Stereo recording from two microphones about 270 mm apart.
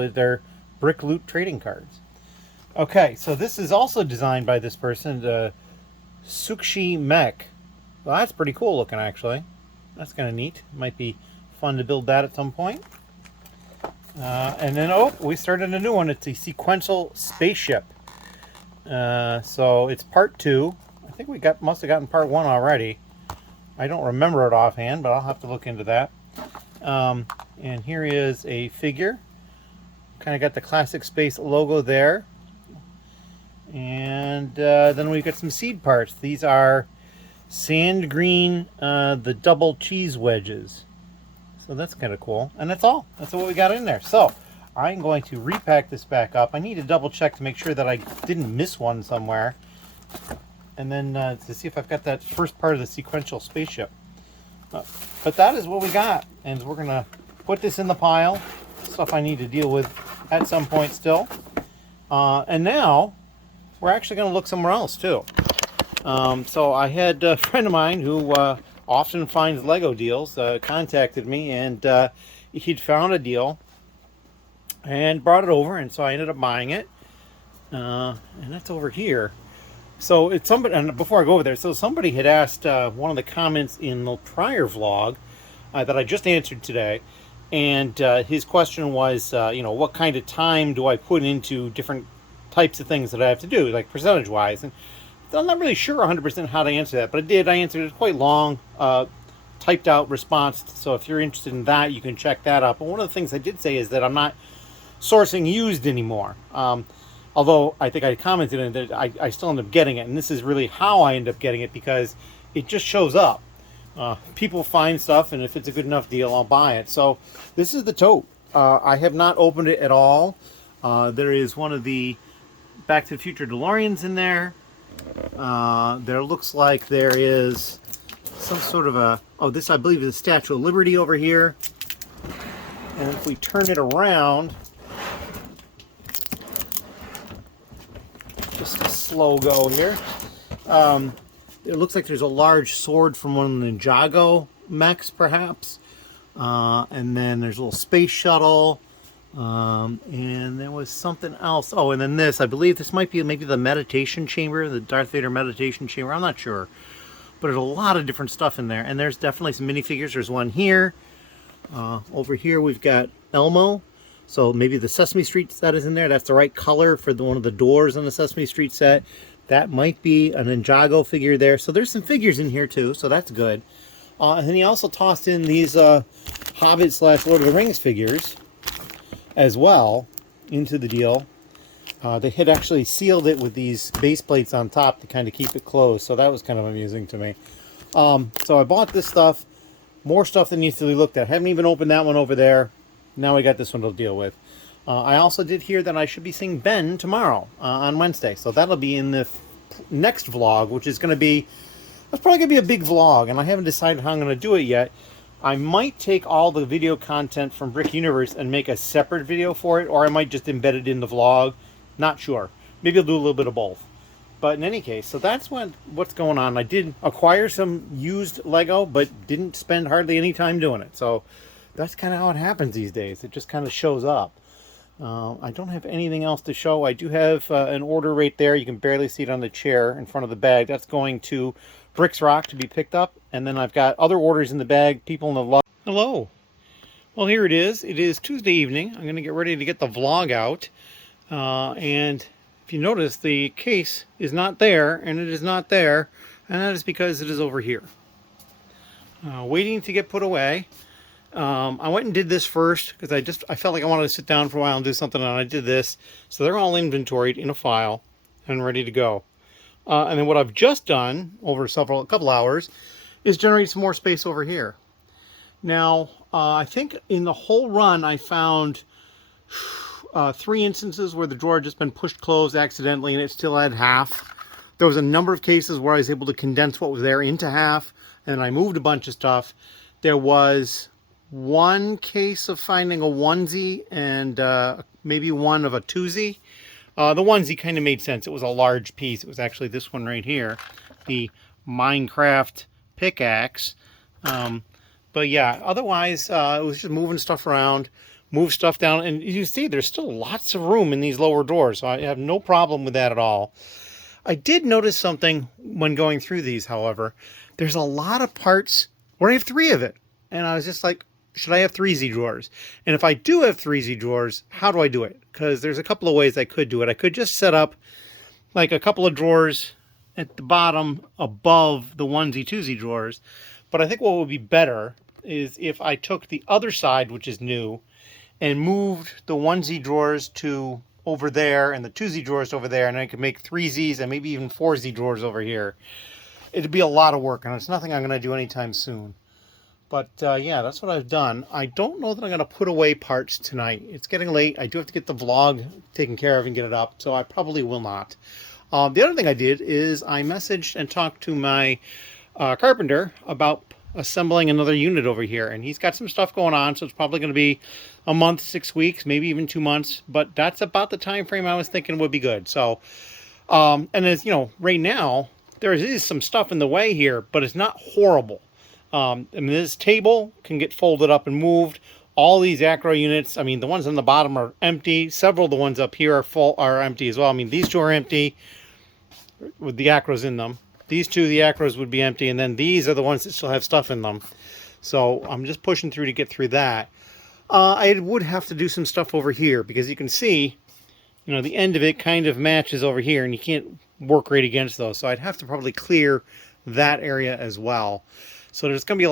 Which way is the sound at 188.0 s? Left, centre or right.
Centre.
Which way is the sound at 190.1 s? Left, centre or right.
Centre.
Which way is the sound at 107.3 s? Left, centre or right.
Left.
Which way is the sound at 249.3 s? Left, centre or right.
Centre.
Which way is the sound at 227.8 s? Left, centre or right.
Left.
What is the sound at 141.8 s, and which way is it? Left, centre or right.
Speech, centre.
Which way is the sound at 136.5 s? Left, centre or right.
Left.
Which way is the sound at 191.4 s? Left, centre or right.
Left.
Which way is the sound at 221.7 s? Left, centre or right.
Centre.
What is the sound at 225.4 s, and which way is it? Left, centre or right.
Speech, centre.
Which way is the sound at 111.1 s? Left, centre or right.
Centre.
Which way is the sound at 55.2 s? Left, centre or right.
Centre.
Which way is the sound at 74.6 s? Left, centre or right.
Centre.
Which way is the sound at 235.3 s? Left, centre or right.
Left.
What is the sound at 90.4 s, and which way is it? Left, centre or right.
Speech, left.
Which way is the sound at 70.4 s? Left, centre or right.
Centre.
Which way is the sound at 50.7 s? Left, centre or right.
Centre.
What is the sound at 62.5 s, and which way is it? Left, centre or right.
Speech, centre.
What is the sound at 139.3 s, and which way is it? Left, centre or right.
Speech, left.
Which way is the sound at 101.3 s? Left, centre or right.
Centre.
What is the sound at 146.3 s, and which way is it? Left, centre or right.
Speech, centre.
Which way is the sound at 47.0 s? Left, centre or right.
Centre.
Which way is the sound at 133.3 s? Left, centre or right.
Centre.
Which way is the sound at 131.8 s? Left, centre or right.
Centre.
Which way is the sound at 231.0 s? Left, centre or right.
Centre.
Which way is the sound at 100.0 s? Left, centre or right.
Left.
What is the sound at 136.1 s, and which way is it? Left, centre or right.
Gears, left.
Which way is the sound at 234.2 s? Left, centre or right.
Centre.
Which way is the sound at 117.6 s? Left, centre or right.
Centre.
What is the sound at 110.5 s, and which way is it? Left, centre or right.
Speech, left.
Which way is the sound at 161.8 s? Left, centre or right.
Centre.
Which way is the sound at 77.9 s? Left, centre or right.
Centre.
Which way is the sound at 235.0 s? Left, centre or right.
Centre.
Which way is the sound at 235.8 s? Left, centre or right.
Centre.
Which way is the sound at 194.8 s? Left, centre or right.
Left.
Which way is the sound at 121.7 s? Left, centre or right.
Centre.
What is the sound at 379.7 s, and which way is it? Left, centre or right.
Speech, centre.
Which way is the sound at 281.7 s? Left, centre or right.
Centre.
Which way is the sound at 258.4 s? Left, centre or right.
Centre.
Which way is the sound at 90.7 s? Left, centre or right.
Centre.